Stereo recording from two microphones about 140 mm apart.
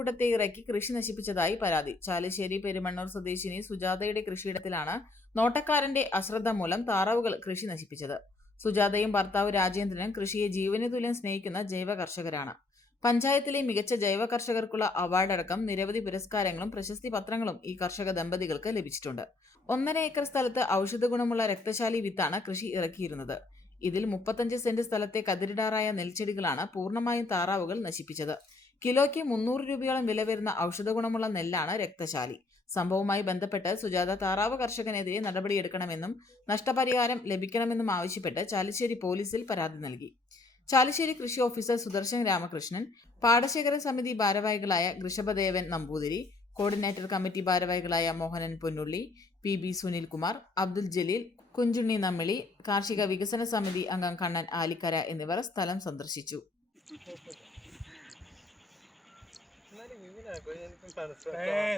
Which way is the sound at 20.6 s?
20° left (ahead or behind).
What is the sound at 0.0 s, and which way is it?
Speech, 15° left (ahead or behind).